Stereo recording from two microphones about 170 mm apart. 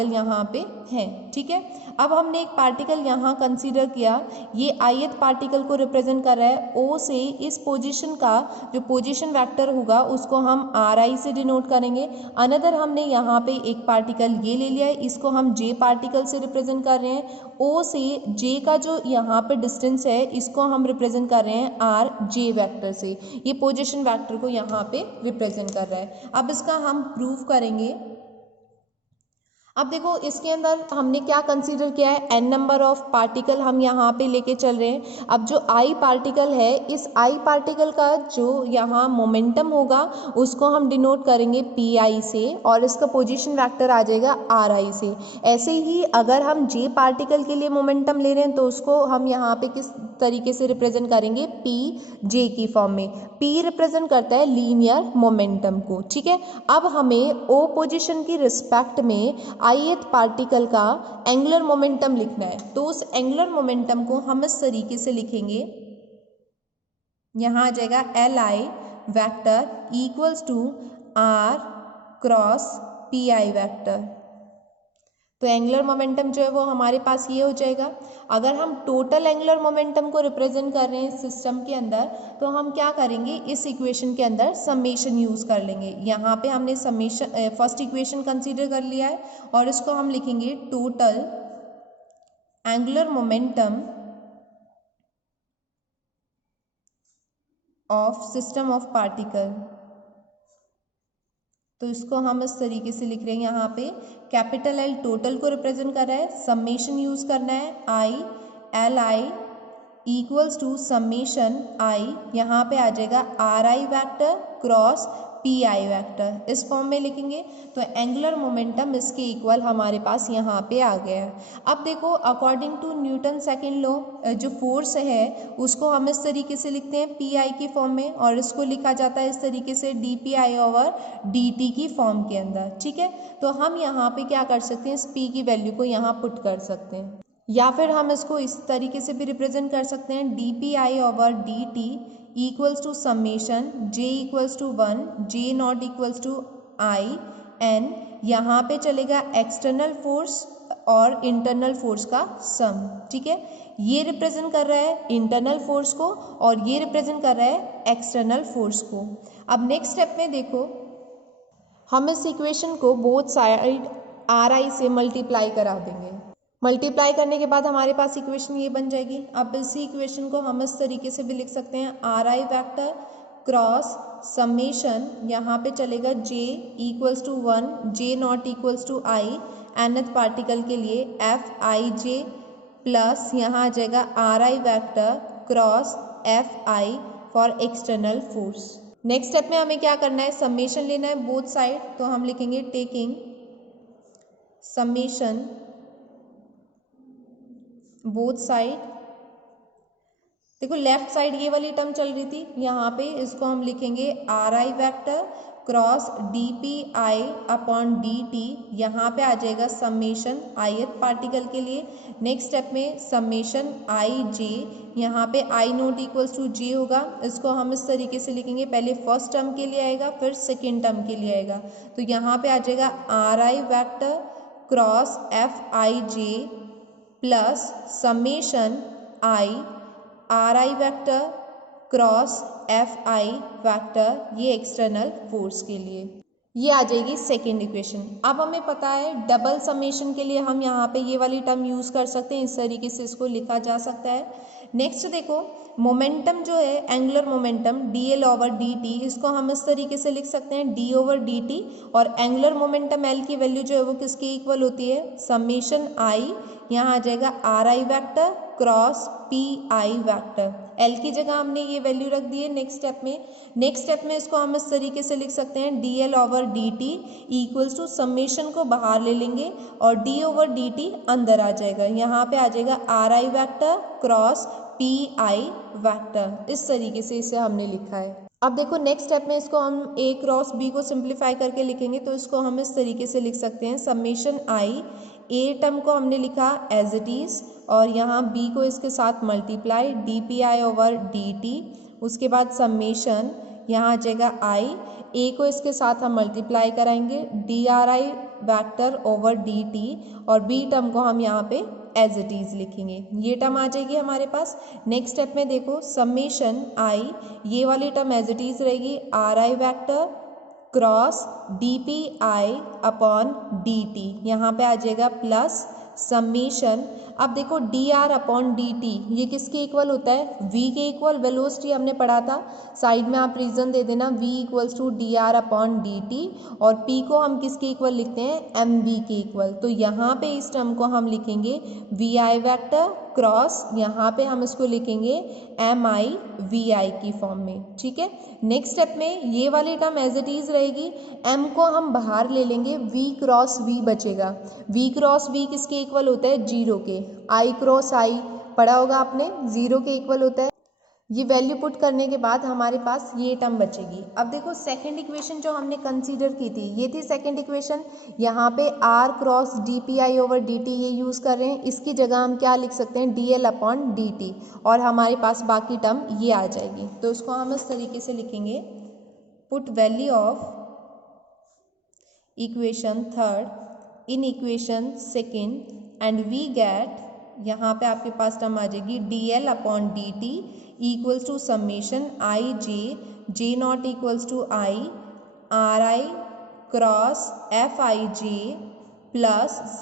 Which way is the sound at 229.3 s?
50° right (ahead or behind).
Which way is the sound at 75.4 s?
40° right (ahead or behind).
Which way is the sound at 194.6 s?
50° right (ahead or behind).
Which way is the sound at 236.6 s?
25° right (ahead or behind).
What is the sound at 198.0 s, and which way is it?
A woman's voice, 45° right (ahead or behind).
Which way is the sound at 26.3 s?
50° right (ahead or behind).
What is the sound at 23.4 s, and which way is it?
A woman's voice, 40° right (ahead or behind).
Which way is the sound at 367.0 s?
25° right (ahead or behind).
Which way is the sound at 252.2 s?
35° right (ahead or behind).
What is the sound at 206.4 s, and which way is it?
A woman's voice, 45° right (ahead or behind).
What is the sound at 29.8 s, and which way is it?
A woman's voice, 40° right (ahead or behind).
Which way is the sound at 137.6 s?
40° right (ahead or behind).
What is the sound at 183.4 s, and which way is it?
A woman's voice, 50° right (ahead or behind).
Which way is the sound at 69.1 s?
55° right (ahead or behind).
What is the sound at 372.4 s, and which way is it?
A woman's voice, 45° right (ahead or behind).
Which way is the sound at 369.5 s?
50° right (ahead or behind).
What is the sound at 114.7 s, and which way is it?
A man's voice, 50° right (ahead or behind).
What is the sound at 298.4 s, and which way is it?
A woman's voice, 35° right (ahead or behind).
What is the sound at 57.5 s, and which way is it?
A woman's voice, 10° right (ahead or behind).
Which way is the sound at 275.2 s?
40° right (ahead or behind).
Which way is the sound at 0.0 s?
40° right (ahead or behind).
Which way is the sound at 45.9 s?
15° right (ahead or behind).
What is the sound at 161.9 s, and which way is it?
A woman's voice, 30° right (ahead or behind).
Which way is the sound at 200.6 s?
45° right (ahead or behind).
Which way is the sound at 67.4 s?
55° right (ahead or behind).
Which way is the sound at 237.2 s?
40° right (ahead or behind).